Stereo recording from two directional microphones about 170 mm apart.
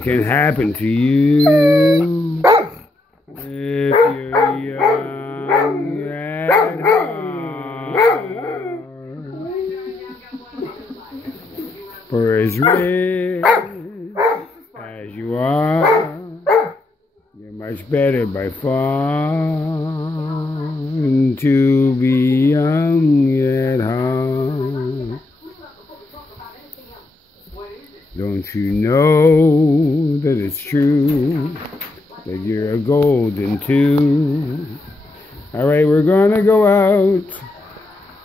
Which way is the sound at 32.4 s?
20° left (ahead or behind).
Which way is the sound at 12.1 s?
15° left (ahead or behind).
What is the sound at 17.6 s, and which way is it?
Speech, 10° left (ahead or behind).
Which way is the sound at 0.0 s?
10° left (ahead or behind).